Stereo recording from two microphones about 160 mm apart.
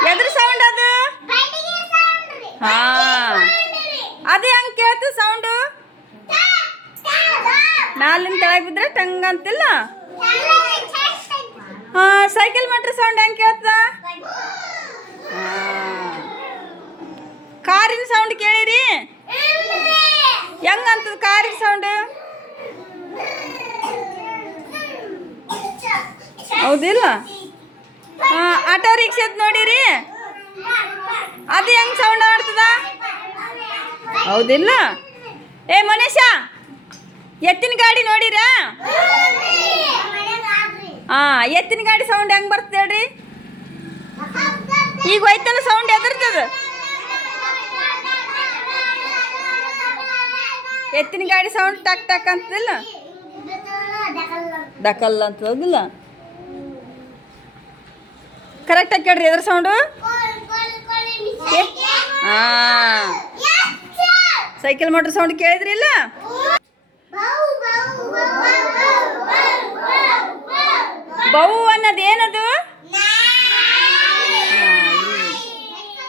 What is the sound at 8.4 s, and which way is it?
Speech, 10° right (ahead or behind).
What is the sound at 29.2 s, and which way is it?
A woman's voice, 5° right (ahead or behind).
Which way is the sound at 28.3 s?
5° right (ahead or behind).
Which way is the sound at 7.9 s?
10° right (ahead or behind).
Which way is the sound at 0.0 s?
15° right (ahead or behind).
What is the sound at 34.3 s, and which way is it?
A woman's voice, centre (ahead or behind).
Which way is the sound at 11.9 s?
Centre (ahead or behind).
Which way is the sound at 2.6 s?
10° right (ahead or behind).